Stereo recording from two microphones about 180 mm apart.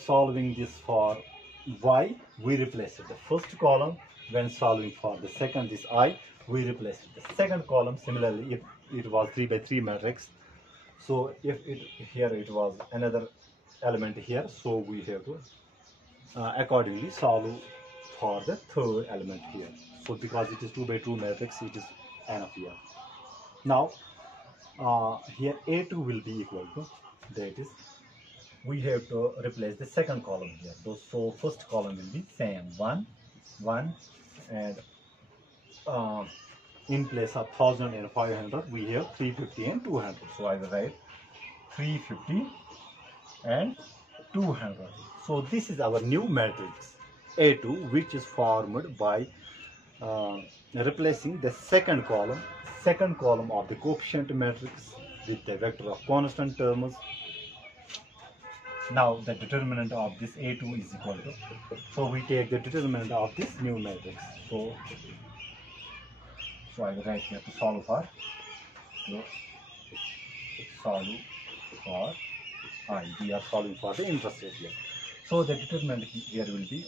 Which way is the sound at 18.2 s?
15° right (ahead or behind).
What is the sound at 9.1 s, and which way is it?
Speech, 30° right (ahead or behind).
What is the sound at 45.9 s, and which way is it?
Speech, 20° right (ahead or behind).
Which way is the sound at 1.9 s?
25° right (ahead or behind).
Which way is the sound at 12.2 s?
20° right (ahead or behind).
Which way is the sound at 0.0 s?
30° right (ahead or behind).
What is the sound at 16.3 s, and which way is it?
Speech, 30° right (ahead or behind).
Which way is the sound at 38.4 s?
25° right (ahead or behind).